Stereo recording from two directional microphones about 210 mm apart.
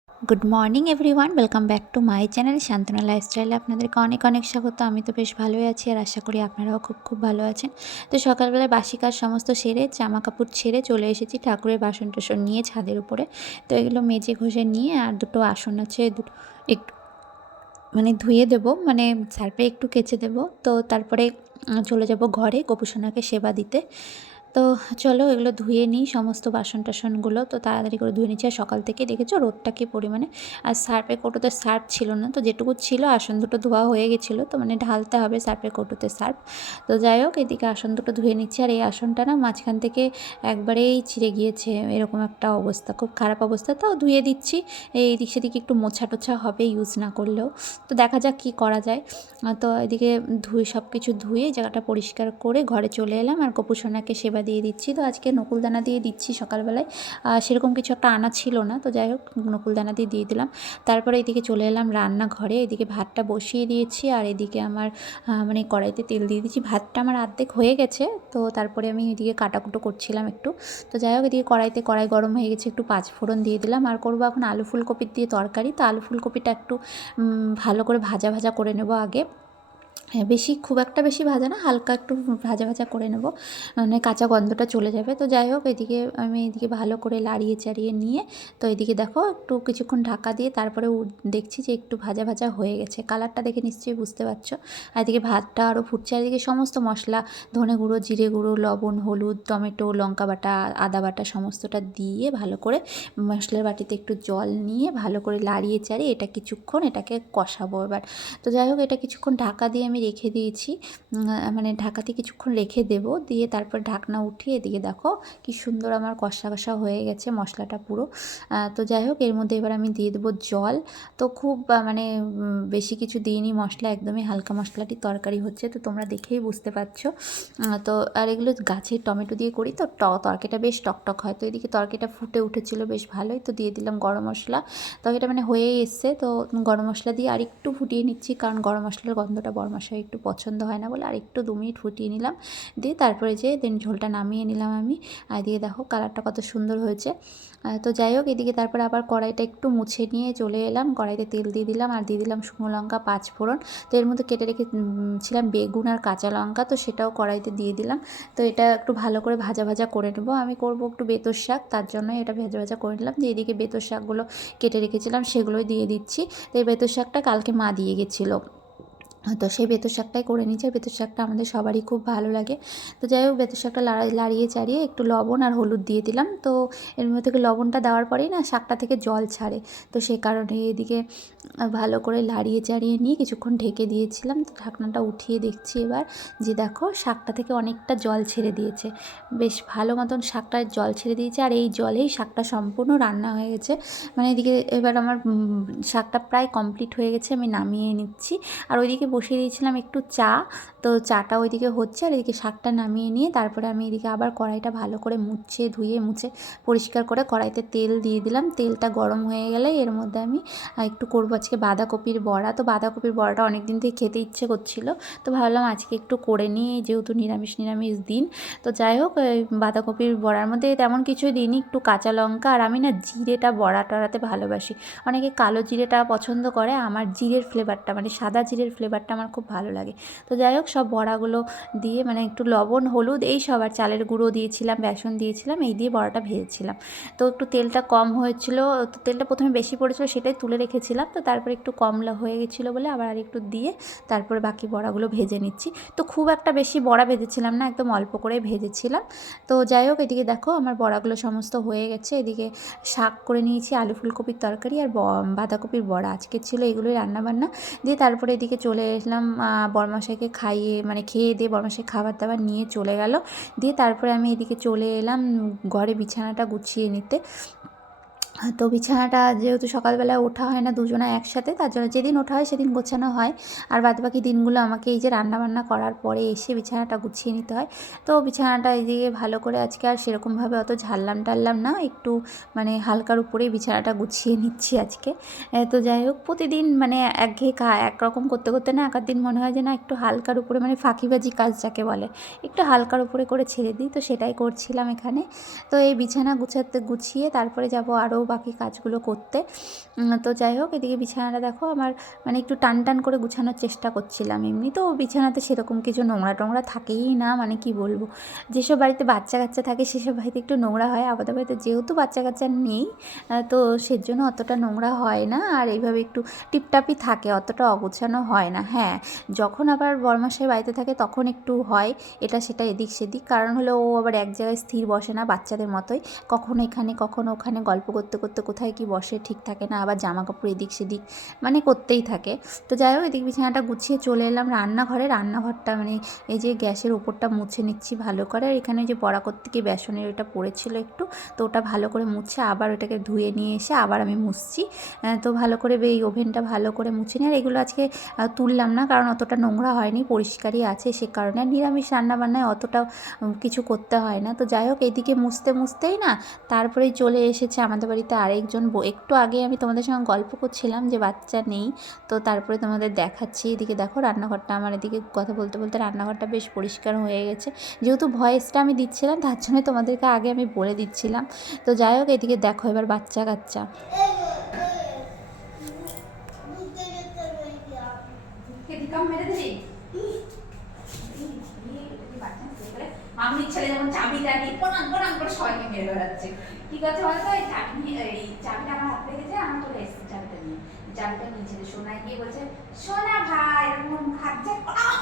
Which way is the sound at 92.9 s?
20° right (ahead or behind).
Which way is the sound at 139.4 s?
20° right (ahead or behind).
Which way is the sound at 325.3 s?
15° right (ahead or behind).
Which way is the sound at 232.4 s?
10° right (ahead or behind).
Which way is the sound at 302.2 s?
10° right (ahead or behind).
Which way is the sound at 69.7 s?
20° right (ahead or behind).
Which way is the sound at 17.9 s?
30° right (ahead or behind).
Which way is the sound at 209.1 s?
20° right (ahead or behind).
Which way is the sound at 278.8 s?
10° right (ahead or behind).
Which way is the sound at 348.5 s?
15° right (ahead or behind).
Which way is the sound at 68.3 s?
15° right (ahead or behind).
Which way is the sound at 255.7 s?
15° right (ahead or behind).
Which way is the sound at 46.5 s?
25° right (ahead or behind).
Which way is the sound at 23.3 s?
35° right (ahead or behind).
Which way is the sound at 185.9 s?
15° right (ahead or behind).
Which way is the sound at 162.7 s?
15° right (ahead or behind).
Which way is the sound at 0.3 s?
35° right (ahead or behind).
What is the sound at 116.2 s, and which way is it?
A woman's voice, 15° right (ahead or behind).